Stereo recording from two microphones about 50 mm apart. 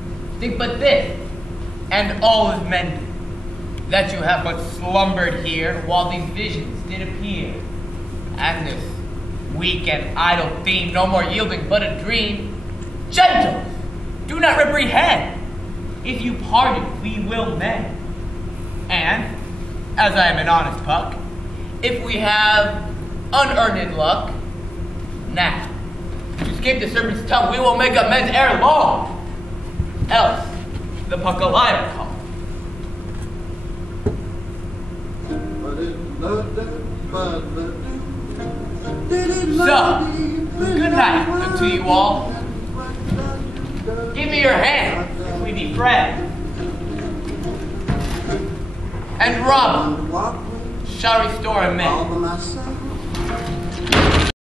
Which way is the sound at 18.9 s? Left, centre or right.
Centre.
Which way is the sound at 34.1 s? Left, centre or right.
Right.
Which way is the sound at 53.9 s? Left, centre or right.
Centre.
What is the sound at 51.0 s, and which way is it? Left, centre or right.
A man's voice, centre.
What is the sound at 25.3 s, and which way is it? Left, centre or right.
A woman's voice, centre.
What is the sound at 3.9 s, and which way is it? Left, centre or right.
A man's voice, centre.